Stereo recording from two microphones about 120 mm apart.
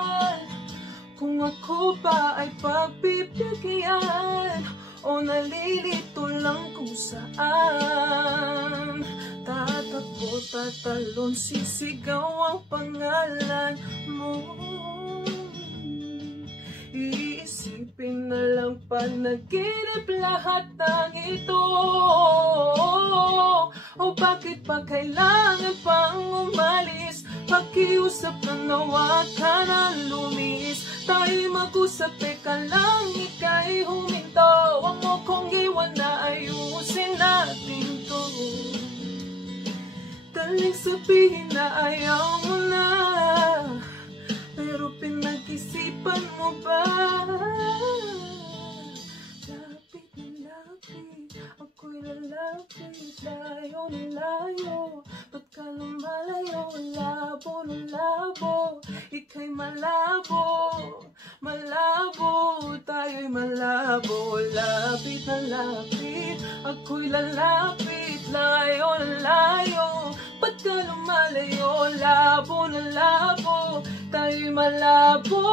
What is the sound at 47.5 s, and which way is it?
Music, 45° right (ahead or behind).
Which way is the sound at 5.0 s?
25° right (ahead or behind).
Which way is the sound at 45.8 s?
25° right (ahead or behind).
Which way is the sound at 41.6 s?
25° right (ahead or behind).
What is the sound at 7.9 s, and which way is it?
Music, 25° right (ahead or behind).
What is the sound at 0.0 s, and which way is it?
Music, 40° right (ahead or behind).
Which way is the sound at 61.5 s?
25° right (ahead or behind).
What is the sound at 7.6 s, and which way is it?
Music, 40° right (ahead or behind).